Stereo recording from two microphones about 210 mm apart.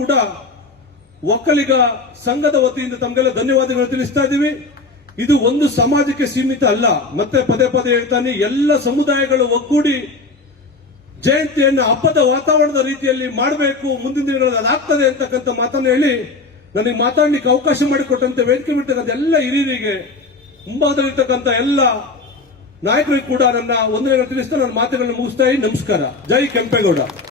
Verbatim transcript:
ಕೂಡ ಒಕ್ಕಲಿಗ ಸಂಘದ ವತಿಯಿಂದ ತಮಗೆಲ್ಲ ಧನ್ಯವಾದಗಳು ತಿಳಿಸ್ತಾ ಇದ್ದೀವಿ. ಇದು ಒಂದು ಸಮಾಜಕ್ಕೆ ಸೀಮಿತ ಅಲ್ಲ, ಮತ್ತೆ ಪದೇ ಪದೇ ಹೇಳ್ತಾನೆ, ಎಲ್ಲ ಸಮುದಾಯಗಳು ಒಗ್ಗೂಡಿ ಜಯಂತಿಯನ್ನು ಹಬ್ಬದ ವಾತಾವರಣದ ರೀತಿಯಲ್ಲಿ ಮಾಡಬೇಕು, ಮುಂದಿನ ದಿನಗಳಲ್ಲಿ ಅದಾಗ್ತದೆ ಅಂತಕ್ಕಂಥ ಮಾತನ್ನು ಹೇಳಿ ನನಗೆ ಮಾತಾಡ್ಲಿಕ್ಕೆ ಅವಕಾಶ ಮಾಡಿಕೊಟ್ಟಂತೆ ವೇದಿಕೆ ಬಿಟ್ಟಕ್ಕಂಥ ಎಲ್ಲ ಹಿರಿಯರಿಗೆ, ಮುಂಭಾಗದಲ್ಲಿರ್ತಕ್ಕಂಥ ಎಲ್ಲ ನಾಯಕರಿಗೂ ಕೂಡ ನನ್ನ ವಂದನೆಗಳು ತಿಳಿಸ್ತಾ ನನ್ನ ಮಾತುಗಳನ್ನು ಮುಗಿಸ್ತಾ ಇದ್ದೀನಿ. ನಮಸ್ಕಾರ. ಜೈ ಕೆಂಪೇಗೌಡ.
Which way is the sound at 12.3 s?
55° right (ahead or behind).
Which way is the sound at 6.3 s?
55° right (ahead or behind).